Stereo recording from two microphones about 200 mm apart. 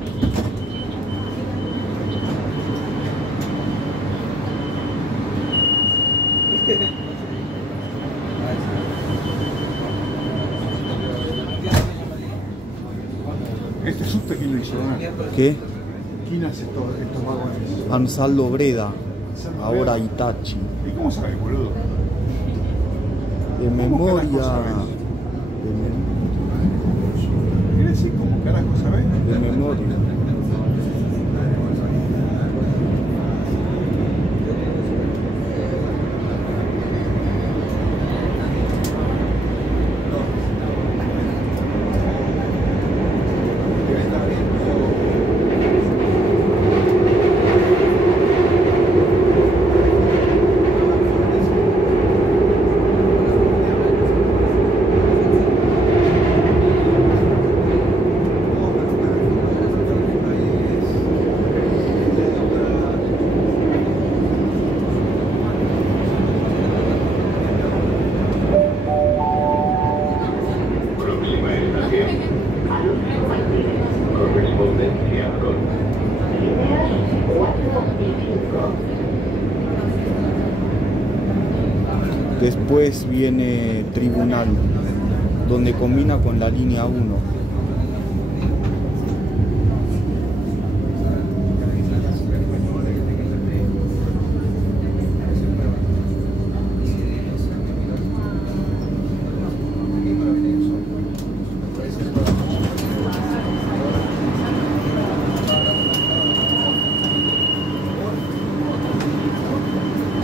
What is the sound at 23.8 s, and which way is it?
Speech, 20° left (ahead or behind).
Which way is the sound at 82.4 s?
20° left (ahead or behind).